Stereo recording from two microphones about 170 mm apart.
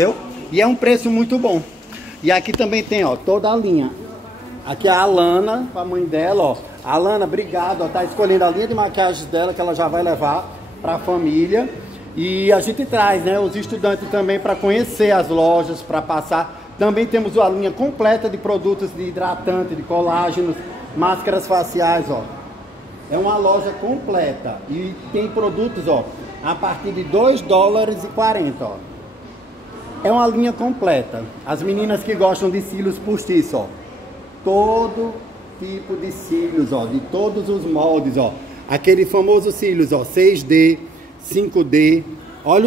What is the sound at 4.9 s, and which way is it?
Speech, 10° right (ahead or behind).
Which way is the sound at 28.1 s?
15° right (ahead or behind).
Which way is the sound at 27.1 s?
35° right (ahead or behind).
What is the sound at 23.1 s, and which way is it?
Speech, 55° right (ahead or behind).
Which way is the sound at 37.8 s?
50° right (ahead or behind).